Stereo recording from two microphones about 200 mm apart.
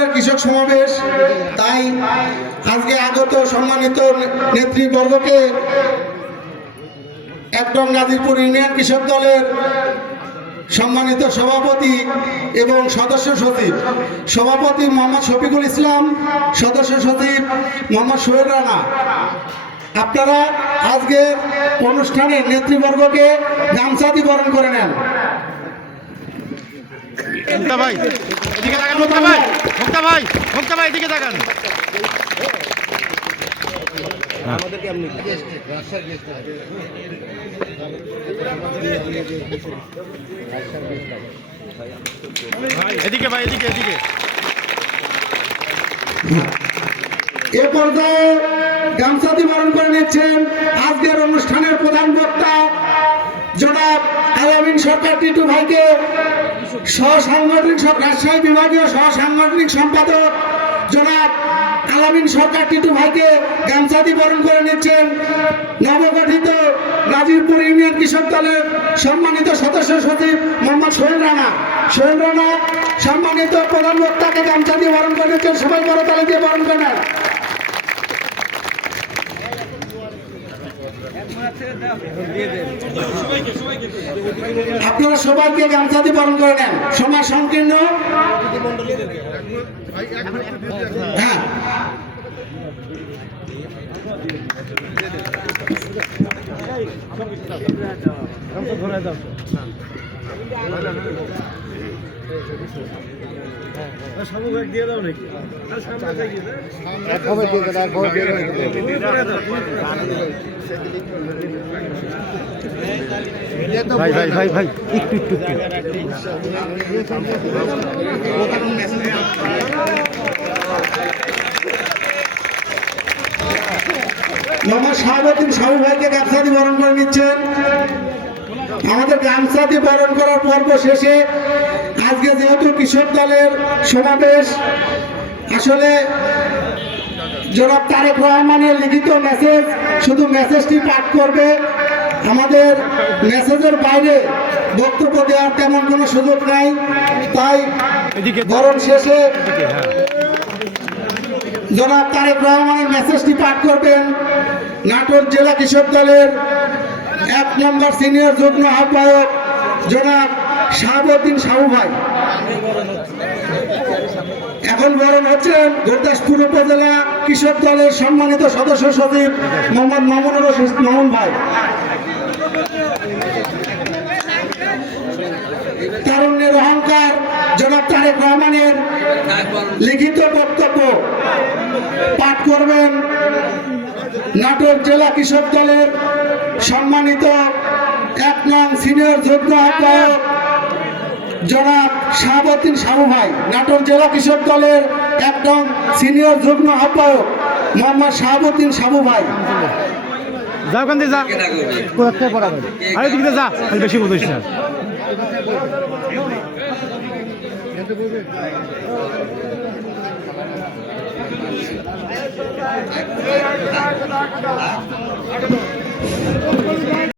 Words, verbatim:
কৃষক সমাবেশ, তাই আজকে আগত সম্মানিত নেতৃবর্গকে একদম গাজীপুর ইউনিয়ন কৃষক দলের সম্মানিত সভাপতি এবং সদস্য সচিব, সভাপতি মোহাম্মদ শফিকুল ইসলাম, সদস্য সচিব মোহাম্মদ সোহেল রানা, আপনারা আজকের অনুষ্ঠানে নেতৃবর্গকে গামছা দিয়ে বরণ করে নেন। ভাই এদিকে তাকান, মুক্তা ভাই, মুক্তা ভাই, মুক্তা ভাই এদিকে তাকান। আমাদেরকে আপনি গেস্ট রাস্তার গেস্ট ভাই এদিকে, ভাই এদিকে, এদিকে। এ পর্যায়ে গামছা দিয়ে বরণ করে নিচ্ছেন আজকের অনুষ্ঠানের প্রধান বক্তা জনাব আলামিন সরকার টিটু ভাইকে, সহসাংগঠনিক রাজশাহী বিভাগীয় সহসাংগঠনিক সম্পাদক জনাব আলামিন সরকার টিটু ভাইকে গামছা দিয়ে বরণ করে নিচ্ছেন নবগঠিত গাজীপুর ইউনিয়ন কৃষক দলের সম্মানিত সদস্য সচিব মোহাম্মদ সোহেল রানা। সোহেল রানা সম্মানিত প্রধান বক্তাকে গামছা দিয়ে বরণ করে নিচ্ছেন, সবাই বড় তালে দিয়ে বরণ করে নেন। আপনারা সবাইকে গামছা দিয়ে বরণ করে নেন, সময় সংকীর্ণ। হ্যাঁ, দিয়ে দাও নাকি ভাই ভাই ভাই ভাই একটু একটু মোহাম্মদ শাহাবুদ্দিন সাহু ভাইকে গামছা দিয়ে বরণ করে নিচ্ছেন। আমাদের গামছা দিয়ে বরণ করার পর্ব শেষে আজকে যেহেতু কৃষক দলের সমাবেশ, আসলে জনাব তারেক রহমানের লিখিত মেসেজ, শুধু মেসেজটি পাঠ করবে, আমাদের মেসেজের বাইরে বক্তব্য দেওয়ার তেমন কোনো সুযোগ নাই। তাই বরণ শেষে জনাব তারেক রহমানের মেসেজটি পাঠ করবেন নাটোর জেলা কৃষক দলের এক নম্বর সিনিয়র যুগ্ম আহ্বায়ক জনাব শাহাবুদ্দিন সাহু ভাই। এখন বরণ হচ্ছেন গুরদাসপুর উপজেলা কৃষক দলের সম্মানিত সদস্য সচিব মোহাম্মদ মামুনুর রশিদ মামুন ভাই। তারুণ্যের অহংকার জনাব তারেক রহমানের লিখিত বক্তব্য পাঠ করবেন নাটোর জেলা কৃষক দলের সম্মানিত এক নং সিনিয়র যুগ্ম আহ্বায়ক জনাব শাহাবুদ্দিন সাহু ভাই। নাটোর জেলা কৃষক দলের এক নং সিনিয়র যুগ্ম আহ্বায়ক মোহাম্মদ শাহাবুদ্দিন সাহু ভাই। যাও কান্দে যা কোথায় পড়া ভাই, আরে দিকে যা, বেশি বুঝিস না।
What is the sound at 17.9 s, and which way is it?
A man's voice, 45° right (ahead or behind).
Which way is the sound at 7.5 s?
40° right (ahead or behind).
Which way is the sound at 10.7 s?
45° right (ahead or behind).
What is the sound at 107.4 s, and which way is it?
Speech, 50° left (ahead or behind).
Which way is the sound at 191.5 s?
50° right (ahead or behind).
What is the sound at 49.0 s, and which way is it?
A man's voice, 55° right (ahead or behind).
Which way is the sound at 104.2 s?
60° left (ahead or behind).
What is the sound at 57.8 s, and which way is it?
A man's voice, 60° right (ahead or behind).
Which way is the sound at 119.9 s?
40° left (ahead or behind).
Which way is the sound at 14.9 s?
45° right (ahead or behind).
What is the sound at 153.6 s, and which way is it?
A man's voice, 55° right (ahead or behind).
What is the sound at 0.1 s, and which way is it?
A man's voice, 60° left (ahead or behind).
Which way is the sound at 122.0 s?
55° left (ahead or behind).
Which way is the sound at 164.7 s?
60° right (ahead or behind).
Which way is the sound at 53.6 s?
55° right (ahead or behind).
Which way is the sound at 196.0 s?
45° right (ahead or behind).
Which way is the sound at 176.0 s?
55° right (ahead or behind).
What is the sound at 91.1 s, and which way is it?
Speech, 55° right (ahead or behind).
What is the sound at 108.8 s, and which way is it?
A man's voice, 60° left (ahead or behind).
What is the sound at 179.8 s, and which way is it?
A man's voice, 55° right (ahead or behind).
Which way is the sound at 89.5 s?
55° left (ahead or behind).